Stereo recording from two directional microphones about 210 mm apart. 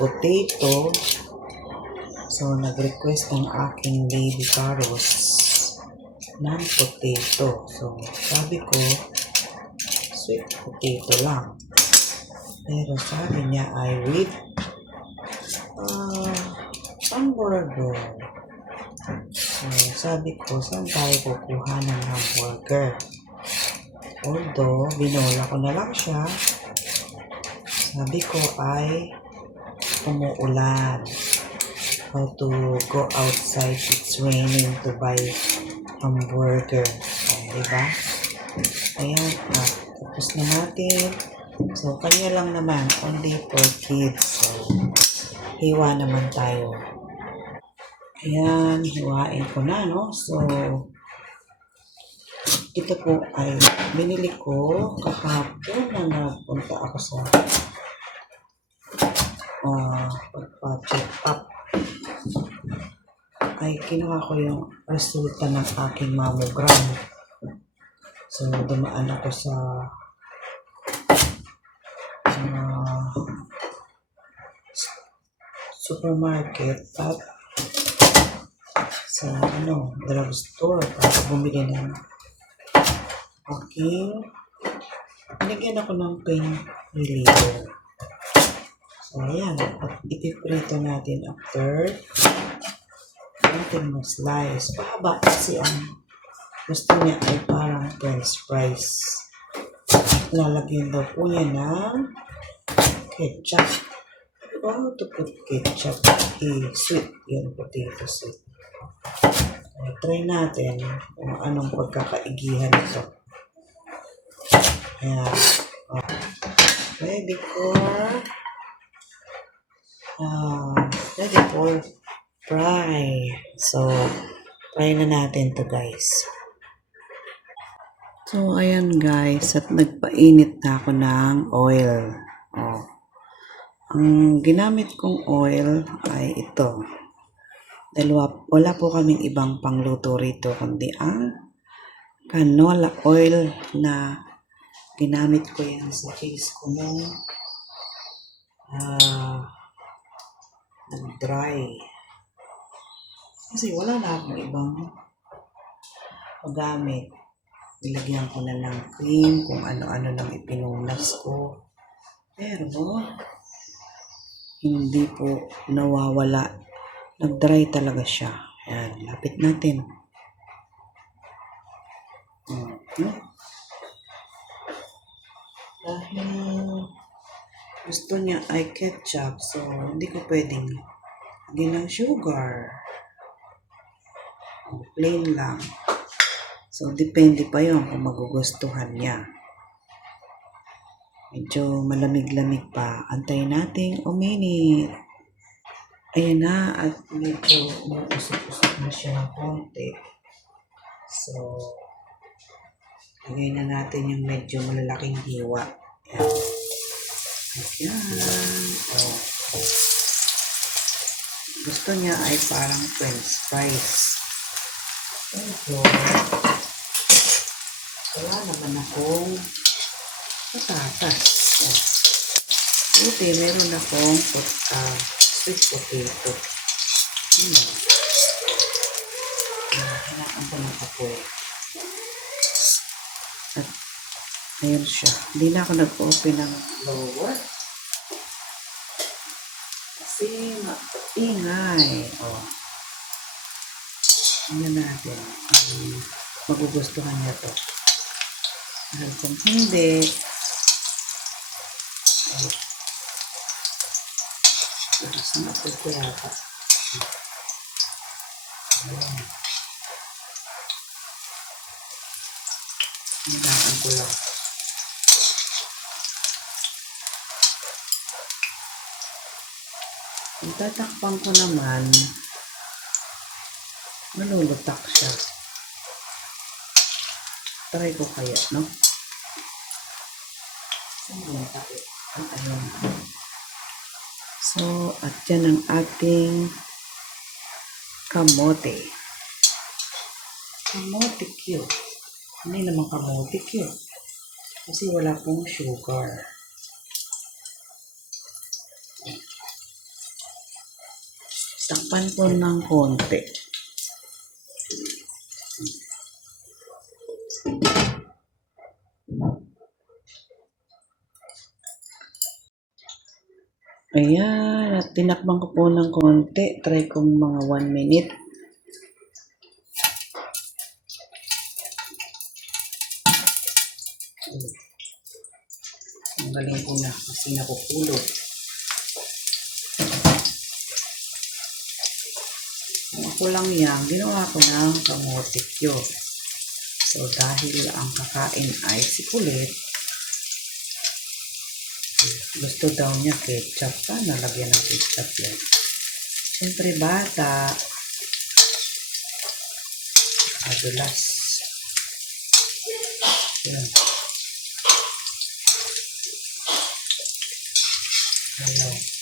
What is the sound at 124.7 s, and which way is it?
Speech, 35° right (ahead or behind).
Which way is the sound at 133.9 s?
40° right (ahead or behind).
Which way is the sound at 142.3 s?
30° right (ahead or behind).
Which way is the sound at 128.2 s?
45° right (ahead or behind).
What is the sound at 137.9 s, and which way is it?
Speech, 30° right (ahead or behind).